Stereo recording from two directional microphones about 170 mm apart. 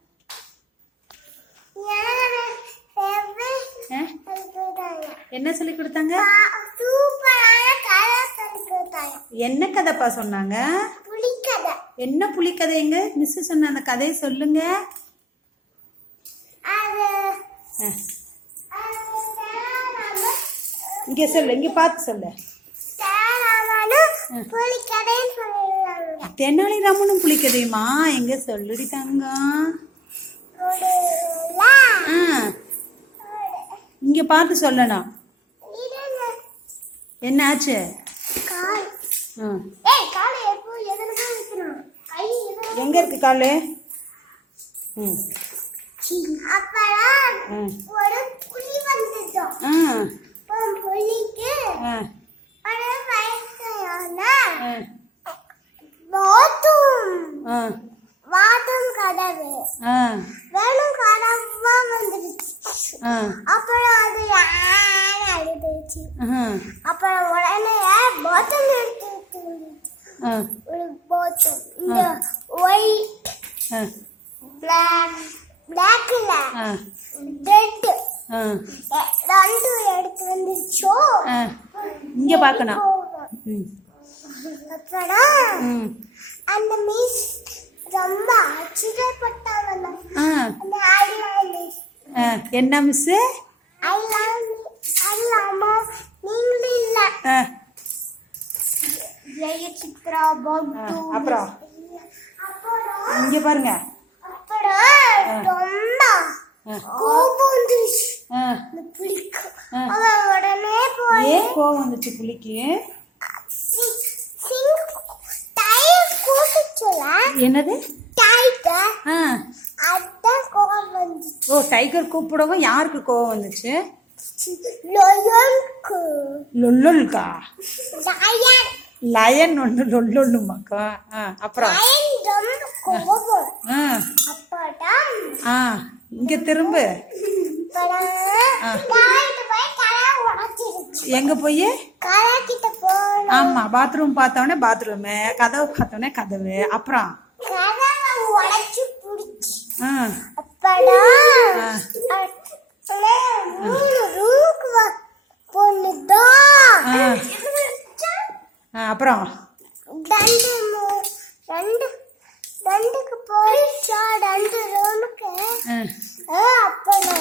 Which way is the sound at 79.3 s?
10° left (ahead or behind).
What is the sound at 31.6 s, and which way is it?
Music, 10° left (ahead or behind).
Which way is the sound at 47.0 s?
20° left (ahead or behind).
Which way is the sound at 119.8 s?
15° left (ahead or behind).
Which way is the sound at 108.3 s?
15° left (ahead or behind).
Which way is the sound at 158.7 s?
5° left (ahead or behind).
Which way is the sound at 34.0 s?
10° left (ahead or behind).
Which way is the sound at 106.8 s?
25° left (ahead or behind).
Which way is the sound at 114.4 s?
10° left (ahead or behind).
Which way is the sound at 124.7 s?
15° left (ahead or behind).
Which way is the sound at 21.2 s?
10° left (ahead or behind).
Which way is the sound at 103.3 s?
20° left (ahead or behind).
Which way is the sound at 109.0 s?
10° left (ahead or behind).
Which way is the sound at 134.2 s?
20° left (ahead or behind).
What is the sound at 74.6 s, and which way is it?
Child singing, 20° left (ahead or behind).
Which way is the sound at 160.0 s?
20° left (ahead or behind).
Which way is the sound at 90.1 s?
15° left (ahead or behind).